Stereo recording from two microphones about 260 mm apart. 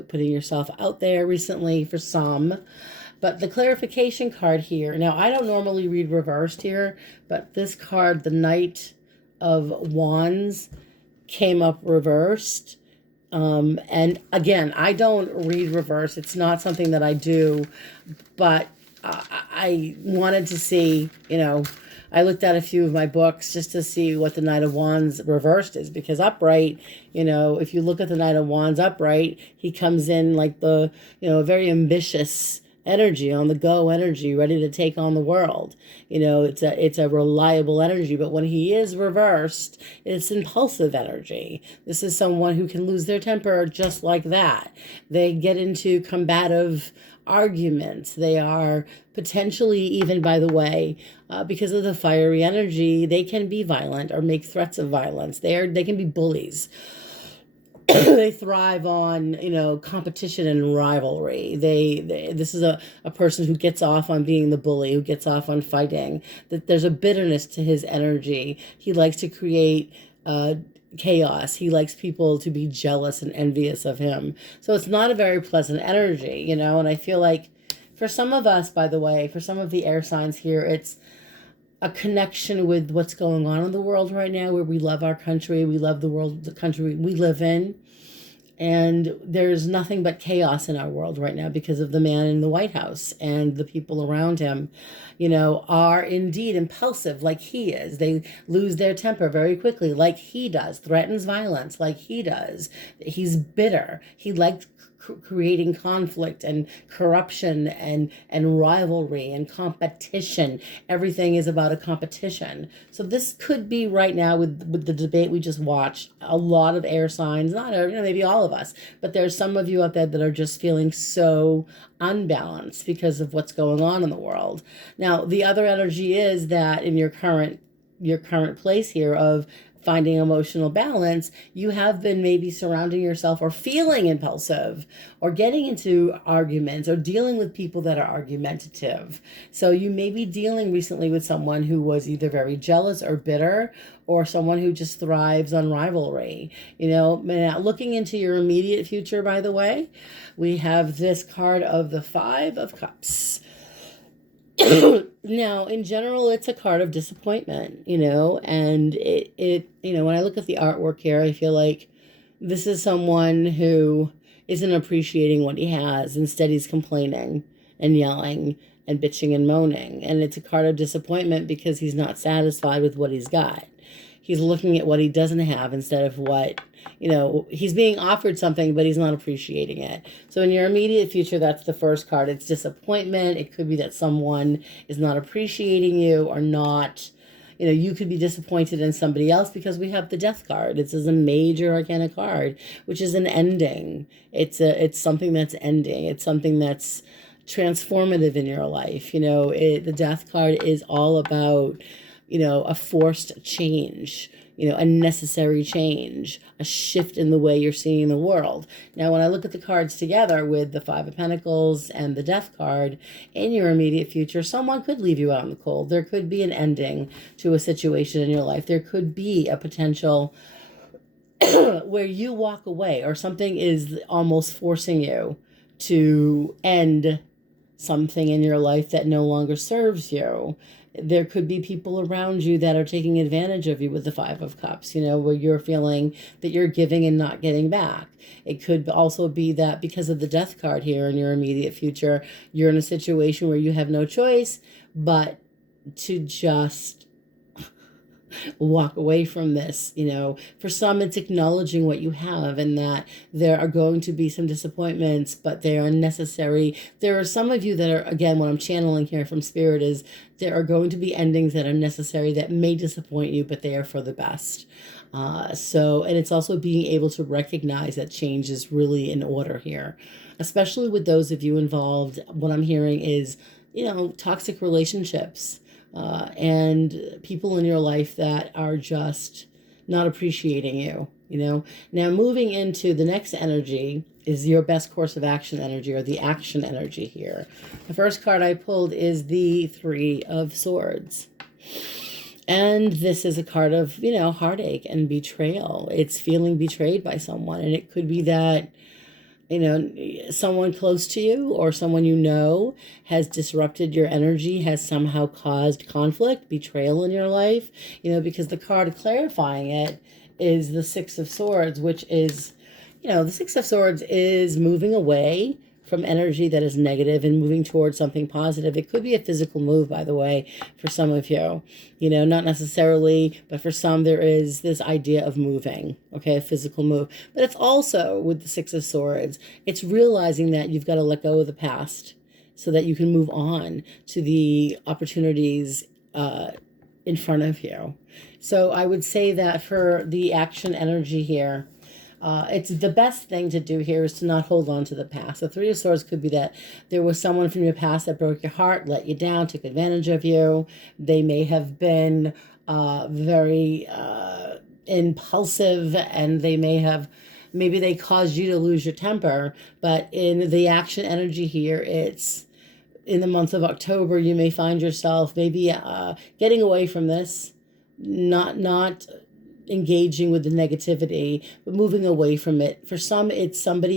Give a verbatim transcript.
putting yourself out there recently for some. But the clarification card here, now I don't normally read reversed here, but this card, the Knight of Wands, came up reversed. Um, and again, I don't read reverse. It's not something that I do, but uh, I wanted to see, you know, I looked at a few of my books just to see what the Knight of Wands reversed is, because upright, you know, if you look at the Knight of Wands upright, he comes in like the, you know, very ambitious energy, on the go energy, ready to take on the world. You know, it's a it's a reliable energy, but when he is reversed, it's impulsive energy. This is someone who can lose their temper just like that. They get into combative arguments. They are potentially, even by the way, uh, because of the fiery energy, they can be violent or make threats of violence. They are they can be bullies. They thrive on, you know, competition and rivalry. They, they this is a, a person who gets off on being the bully, who gets off on fighting. That there's a bitterness to his energy. He likes to create uh, chaos. He likes people to be jealous and envious of him. So it's not a very pleasant energy, you know, and I feel like for some of us, by the way, for some of the air signs here, it's a connection with what's going on in the world right now, where we love our country, we love the world, the country we live in, and there's nothing but chaos in our world right now because of the man in the White House and the people around him, you know, are indeed impulsive like he is. They lose their temper very quickly like he does, threatens violence like he does. He's bitter. He likes creating conflict and corruption and and rivalry and competition. Everything is about a competition. So this could be right now with with the debate we just watched, a lot of air signs, not you know maybe all of us, but there's some of you out there that are just feeling so unbalanced because of what's going on in the world. Now the other energy is that in your current your current place here of finding emotional balance, you have been maybe surrounding yourself or feeling impulsive or getting into arguments or dealing with people that are argumentative. So you may be dealing recently with someone who was either very jealous or bitter, or someone who just thrives on rivalry. You know, now looking into your immediate future, by the way, we have this card of the Five of Cups. Now, in general, it's a card of disappointment, you know, and it, it, you know, when I look at the artwork here, I feel like this is someone who isn't appreciating what he has. Instead, he's complaining and yelling and bitching and moaning. And it's a card of disappointment because he's not satisfied with what he's got. He's looking at what he doesn't have instead of what, you know, he's being offered something, but he's not appreciating it. So in your immediate future, that's the first card. It's disappointment. It could be that someone is not appreciating you or not, you know, you could be disappointed in somebody else because we have the Death card. This is a major arcana card, which is an ending. It's a, it's something that's ending. It's something that's transformative in your life. You know, it, the Death card is all about, you know, a forced change, you know, a necessary change, a shift in the way you're seeing the world. Now, when I look at the cards together with the Five of Pentacles and the Death card, in your immediate future, someone could leave you out in the cold. There could be an ending to a situation in your life. There could be a potential where you walk away, or something is almost forcing you to end something in your life that no longer serves you. There could be people around you that are taking advantage of you with the Five of Cups, you know, where you're feeling that you're giving and not getting back. It could also be that because of the Death card here in your immediate future, you're in a situation where you have no choice but to just walk away from this. You know, for some, it's acknowledging what you have and that there are going to be some disappointments, but they are necessary. There are some of you that are, again, what I'm channeling here from Spirit is there are going to be endings that are necessary that may disappoint you, but they are for the best. Uh, so, and it's also being able to recognize that change is really in order here, especially with those of you involved. What I'm hearing is, you know, toxic relationships. Uh, and people in your life that are just not appreciating you, you know. Now, moving into the next energy is your best course of action energy, or the action energy here. The first card I pulled is the Three of Swords. And this is a card of, you know, heartache and betrayal. It's feeling betrayed by someone. And it could be that, you know, someone close to you or someone you know has disrupted your energy, has somehow caused conflict, betrayal in your life, you know, because the card clarifying it is the Six of Swords, which is, you know, the Six of Swords is moving away from energy that is negative and moving towards something positive. It could be a physical move, by the way, for some of you, you know, not necessarily, but for some there is this idea of moving, okay, a physical move. But it's also, with the Six of Swords, it's realizing that you've got to let go of the past so that you can move on to the opportunities uh, in front of you. So I would say that for the action energy here, Uh, it's the best thing to do here is to not hold on to the past. The Three of Swords could be that there was someone from your past that broke your heart, let you down, took advantage of you. They may have been uh, very uh, impulsive, and they may have, maybe they caused you to lose your temper. But in the action energy here, it's in the month of October, you may find yourself maybe uh, getting away from this, not not... engaging with the negativity, but moving away from it. For some, it's somebody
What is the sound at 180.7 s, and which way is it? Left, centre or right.
Speech, centre.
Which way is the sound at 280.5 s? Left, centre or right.
Right.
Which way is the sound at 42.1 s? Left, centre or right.
Right.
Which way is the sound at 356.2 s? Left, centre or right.
Right.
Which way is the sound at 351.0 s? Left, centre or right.
Right.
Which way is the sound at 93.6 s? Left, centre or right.
Right.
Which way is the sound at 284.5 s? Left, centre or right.
Right.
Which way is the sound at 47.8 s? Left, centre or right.
Right.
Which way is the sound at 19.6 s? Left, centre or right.
Right.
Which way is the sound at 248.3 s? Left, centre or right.
Right.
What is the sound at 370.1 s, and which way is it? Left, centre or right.
Speech, right.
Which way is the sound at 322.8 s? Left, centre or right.
Right.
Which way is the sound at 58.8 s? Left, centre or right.
Right.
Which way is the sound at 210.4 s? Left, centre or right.
Right.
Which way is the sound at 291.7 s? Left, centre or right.
Right.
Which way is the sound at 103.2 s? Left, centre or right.
Right.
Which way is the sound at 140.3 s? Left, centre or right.
Right.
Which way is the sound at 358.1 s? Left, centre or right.
Right.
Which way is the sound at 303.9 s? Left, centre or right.
Right.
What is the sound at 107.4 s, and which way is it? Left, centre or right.
Speech, right.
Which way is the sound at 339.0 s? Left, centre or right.
Right.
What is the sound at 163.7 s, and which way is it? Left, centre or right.
Speech, right.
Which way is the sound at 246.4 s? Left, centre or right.
Right.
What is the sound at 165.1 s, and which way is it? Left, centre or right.
Speech, right.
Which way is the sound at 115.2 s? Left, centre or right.
Right.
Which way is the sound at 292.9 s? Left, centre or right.
Right.